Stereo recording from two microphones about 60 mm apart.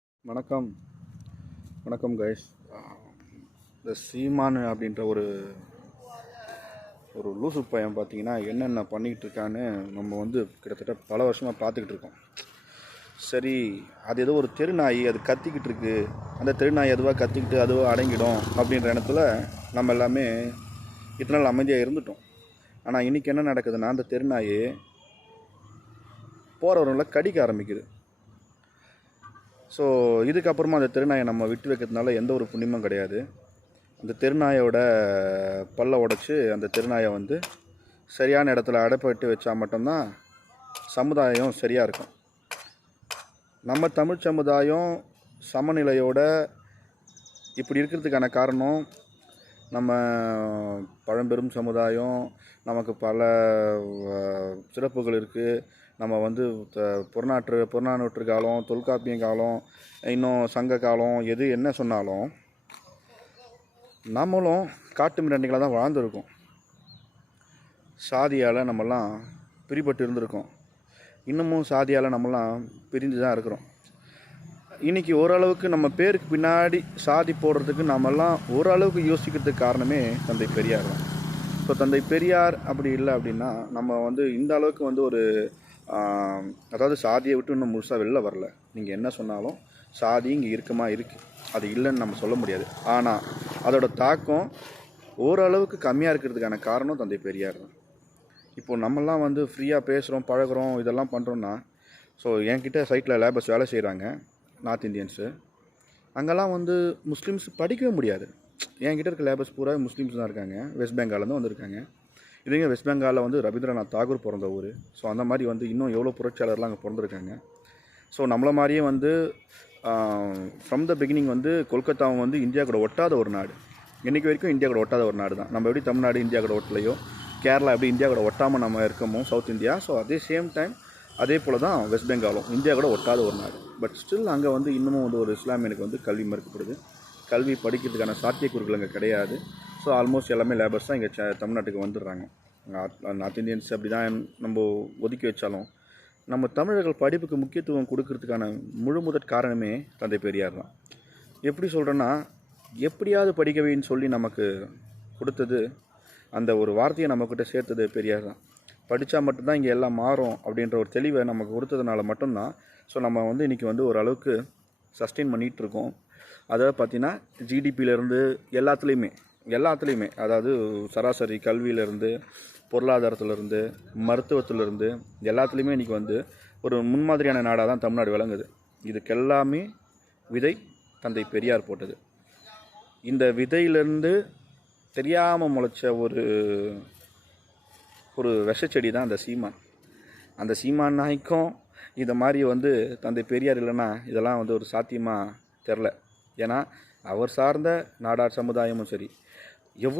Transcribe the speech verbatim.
வணக்கம் வணக்கம் கைஸ். இந்த சீமான் அப்படின்ற ஒரு ஒரு லூசு பையன் பார்த்தீங்கன்னா என்னென்ன பண்ணிக்கிட்டு இருக்கான்னு நம்ம வந்து கிட்டத்தட்ட பல வருஷமாக பார்த்துக்கிட்டு இருக்கோம். சரி, அது ஏதோ ஒரு தெருநாய் அது கத்திக்கிட்டு இருக்கு, அந்த தெருநாய் அதுவாக கத்திக்கிட்டு அதுவாக அடங்கிடும் அப்படின்ற இடத்துல நம்ம எல்லாமே இத்தனை நாள் அமைதியாக இருந்துட்டோம். ஆனால் இன்றைக்கி என்ன நடக்குதுன்னா, அந்த தெருநாய் போகிறவங்கள கடிக்க ஆரம்பிக்குது. ஸோ இதுக்கப்புறமா அந்த தெருநாயை நம்ம விட்டு வைக்கிறதுனால எந்த ஒரு புண்ணியமும் கிடையாது. அந்த தெருநாயோட பல்லை உடைச்சி அந்த தெருநாயை வந்து சரியான இடத்துல அடைப்பட்டு வச்சா மட்டும்தான் சமுதாயம் சரியாக இருக்கும். நம்ம தமிழ் சமுதாயம் சமநிலையோட இப்படி இருக்கிறதுக்கான காரணம் நம்ம பழம்பெரும் சமுதாயம், நமக்கு பல சிறப்புகள் இருக்குது. நம்ம வந்து புறநாற்று புறநானூற்று காலம், தொல்காப்பிய காலம், இன்னும் சங்க காலம், எது என்ன சொன்னாலும் நம்மளும் காட்டு மிராண்டிகளாக தான் வாழ்ந்துருக்கோம். சாதியால் நம்மலாம் பிரிபட்டு இருந்திருக்கோம். இன்னமும் சாதியால் நம்மலாம் பிரிஞ்சு தான் இருக்கிறோம். இன்றைக்கி ஓரளவுக்கு நம்ம பேருக்கு பின்னாடி சாதி போடுறதுக்கு நம்மெல்லாம் ஓரளவுக்கு யோசிக்கிறதுக்கு காரணமே தந்தை பெரியார் தான். ஸோ தந்தை பெரியார் அப்படி இல்லை அப்படின்னா நம்ம வந்து இந்த அளவுக்கு வந்து ஒரு அதாவது சாதியை விட்டு இன்னும் முழுசாக வெளில வரல. நீங்கள் என்ன சொன்னாலும் சாதி இங்கே இருக்குமா இருக்குது, அது இல்லைன்னு நம்ம சொல்ல முடியாது. ஆனால் அதோட தாக்கம் ஓரளவுக்கு கம்மியாக இருக்கிறதுக்கான காரணம் தந்தை பெரியார் தான். இப்போது நம்மலாம் வந்து ஃப்ரீயாக பேசுகிறோம், பழகிறோம், இதெல்லாம் பண்ணுறோன்னா, ஸோ என்கிட்ட சைட்டில் லேபர்ஸ் வேலை செய்கிறாங்க, நார்த் இந்தியன்ஸு. அங்கெல்லாம் வந்து முஸ்லீம்ஸ் படிக்கவே முடியாது. என்கிட்ட இருக்க லேபர்ஸ் பூரா முஸ்லீம்ஸ் தான் இருக்காங்க. வெஸ்ட் பெங்கால்லேருந்து வந்திருக்காங்க. இதுங்க வெஸ்ட் பெங்காலில் வந்து ரவீந்திரநாத் தாகூர் பிறந்த ஊர். ஸோ அந்த மாதிரி வந்து இன்னும் எவ்வளோ புரட்சியாளர்லாம் அங்கே பிறந்திருக்காங்க. ஸோ நம்மளை மாதிரியே வந்து ஃப்ரம் த பிகினிங் வந்து கொல்கத்தாவை வந்து இந்தியா கூட ஒட்டாத ஒரு நாடு. இன்றைக்கி வரைக்கும் இந்தியா கூட ஒட்டாத ஒரு நாடு தான். நம்ம எப்படி தமிழ்நாடு இந்தியா கூட ஒட்டலையோ, கேரளா எப்படி இந்தியா கூட ஒட்டாமல் நம்ம இருக்கோமோ சவுத் இந்தியா, ஸோ அதே சேம் டைம் அதே போல் தான் வெஸ்ட் பெங்காலும் இந்தியா கூட ஒட்டாத ஒரு நாடு. பட் ஸ்டில் அங்கே வந்து இன்னமும் வந்து ஒரு இஸ்லாமியனுக்கு வந்து கல்வி மறுக்கப்படுது. கல்வி படிக்கிறதுக்கான சாத்தியக்கூறுகள் அங்கே கிடையாது. ஸோ ஆல்மோஸ்ட் எல்லாமே லேபர்ஸ் தான் இங்கே தமிழ்நாட்டுக்கு வந்துடுறாங்க. நார்த் இந்தியன்ஸ் அப்படி தான் நம்ம ஒதுக்கி வச்சாலும் நம்ம தமிழர்கள் படிப்புக்கு முக்கியத்துவம் கொடுக்கறதுக்கான முழு முதற் காரணமே தந்தை பெரியார் தான். எப்படி சொல்கிறேன்னா, எப்படியாவது படிக்கவேன்னு சொல்லி நமக்கு கொடுத்தது, அந்த ஒரு வார்த்தையை நம்மக்கிட்ட சேர்த்தது பெரியார் தான். படித்தா மட்டும்தான் இங்கே எல்லாம் மாறும் அப்படின்ற ஒரு தெளிவை நமக்கு கொடுத்ததுனால மட்டும்தான் ஸோ நம்ம வந்து இன்றைக்கி வந்து ஓரளவுக்கு சஸ்டெயின் பண்ணிகிட்டு இருக்கோம். அதாவது பார்த்திங்கன்னா ஜிடிபியிலேருந்து எல்லாத்துலேயுமே எல்லாத்துலேயுமே அதாவது சராசரி கல்வியிலேருந்து, பொருளாதாரத்துலேருந்து, மருத்துவத்திலேருந்து எல்லாத்துலேயுமே இன்றைக்கி வந்து ஒரு முன்மாதிரியான நாடாக தான் தமிழ்நாடு விளங்குது. இதுக்கெல்லாமே விதை தந்தை பெரியார் போட்டது. இந்த விதையிலேருந்து தெரியாமல் முளைச்ச ஒரு ஒரு விஷச்செடி தான் அந்த சீமான். அந்த சீமான் நாய்க்கும் இதை மாதிரி வந்து தந்தை பெரியார் இல்லைன்னா இதெல்லாம் வந்து ஒரு சாத்தியமாக தெரில. ஏன்னா அவர் சார்ந்த நாடார் சமுதாயமும் சரி, எவ்வளோ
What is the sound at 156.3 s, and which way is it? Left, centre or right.
Speech, right.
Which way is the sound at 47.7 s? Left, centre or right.
Right.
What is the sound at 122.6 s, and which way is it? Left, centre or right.
A man's voice, centre.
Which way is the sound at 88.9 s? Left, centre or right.
Right.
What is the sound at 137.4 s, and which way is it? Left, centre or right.
Speech, right.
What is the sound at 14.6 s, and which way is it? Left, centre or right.
Speech, centre.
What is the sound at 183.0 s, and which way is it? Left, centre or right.
Speech, right.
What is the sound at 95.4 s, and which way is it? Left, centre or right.
Speech, right.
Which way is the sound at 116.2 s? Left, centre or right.
Centre.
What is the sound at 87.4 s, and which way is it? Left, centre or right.
Speech, right.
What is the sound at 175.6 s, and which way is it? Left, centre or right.
Speech, right.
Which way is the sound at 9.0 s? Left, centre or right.
Centre.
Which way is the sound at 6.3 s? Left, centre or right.
Right.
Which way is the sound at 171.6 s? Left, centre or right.
Right.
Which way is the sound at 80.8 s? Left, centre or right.
Left.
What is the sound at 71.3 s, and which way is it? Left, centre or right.
Speech, right.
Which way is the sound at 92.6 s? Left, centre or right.
Left.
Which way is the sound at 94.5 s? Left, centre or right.
Centre.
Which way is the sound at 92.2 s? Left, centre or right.
Left.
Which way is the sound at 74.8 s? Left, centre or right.
Right.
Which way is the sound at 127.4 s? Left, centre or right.
Right.